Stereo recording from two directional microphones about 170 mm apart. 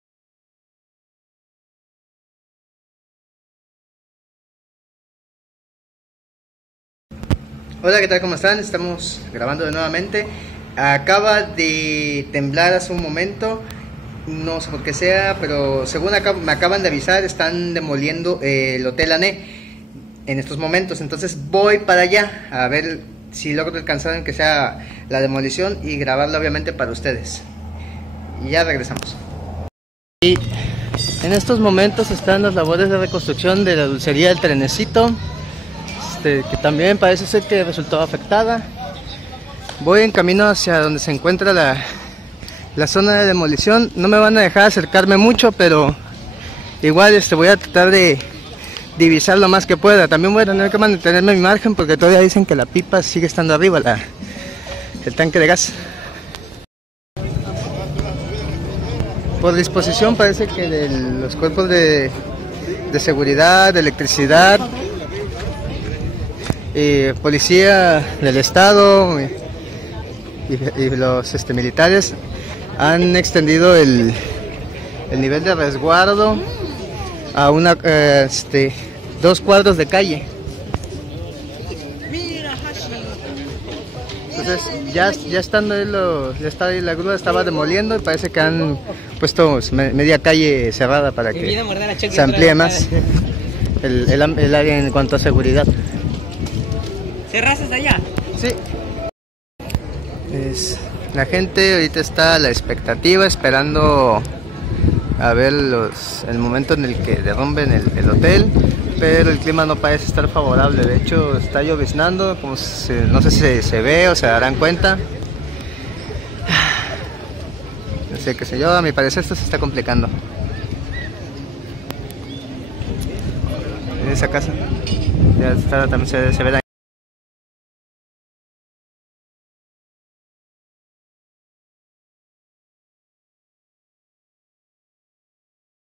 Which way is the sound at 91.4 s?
65° left (ahead or behind).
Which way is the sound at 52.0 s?
25° right (ahead or behind).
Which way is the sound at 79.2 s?
5° right (ahead or behind).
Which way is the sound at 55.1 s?
10° right (ahead or behind).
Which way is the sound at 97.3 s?
60° left (ahead or behind).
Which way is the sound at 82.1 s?
60° left (ahead or behind).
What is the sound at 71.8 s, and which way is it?
Speech, centre (ahead or behind).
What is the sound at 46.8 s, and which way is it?
Speech, 10° left (ahead or behind).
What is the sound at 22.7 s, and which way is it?
Speech, 5° left (ahead or behind).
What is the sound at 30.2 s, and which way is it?
Speech, 5° left (ahead or behind).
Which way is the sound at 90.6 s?
5° left (ahead or behind).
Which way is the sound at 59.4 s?
Centre (ahead or behind).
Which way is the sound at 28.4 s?
5° left (ahead or behind).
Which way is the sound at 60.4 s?
25° left (ahead or behind).